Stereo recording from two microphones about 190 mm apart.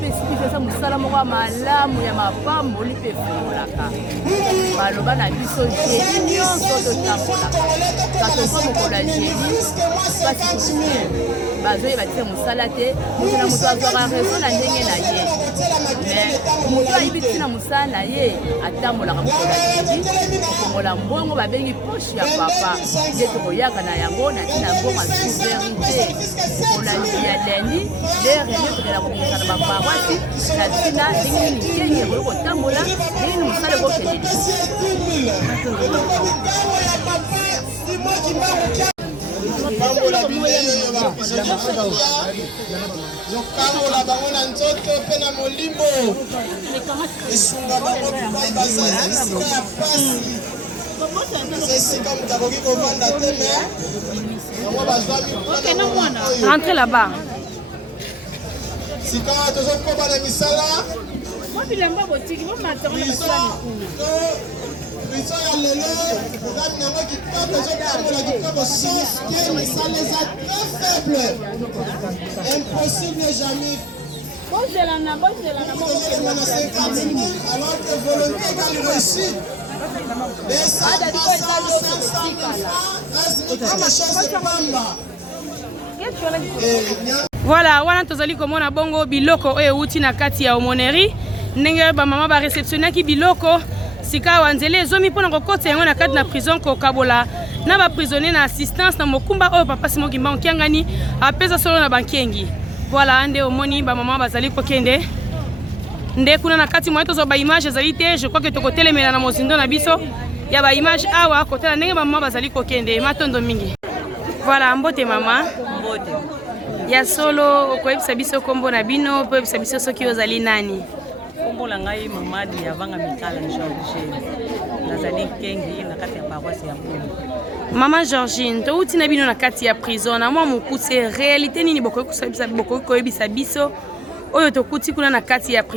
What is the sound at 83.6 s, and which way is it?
Speech, 15° left (ahead or behind).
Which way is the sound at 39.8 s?
10° right (ahead or behind).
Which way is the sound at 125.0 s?
Centre (ahead or behind).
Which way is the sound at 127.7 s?
Centre (ahead or behind).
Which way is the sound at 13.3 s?
15° right (ahead or behind).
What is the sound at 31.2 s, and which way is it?
Speech, 40° right (ahead or behind).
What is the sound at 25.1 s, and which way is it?
Speech, 40° right (ahead or behind).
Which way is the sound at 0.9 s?
10° right (ahead or behind).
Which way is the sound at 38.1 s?
40° right (ahead or behind).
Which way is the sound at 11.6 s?
10° right (ahead or behind).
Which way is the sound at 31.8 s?
15° right (ahead or behind).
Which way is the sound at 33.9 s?
40° right (ahead or behind).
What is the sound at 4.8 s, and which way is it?
Speech, 15° right (ahead or behind).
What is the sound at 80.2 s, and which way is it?
Speech, 15° left (ahead or behind).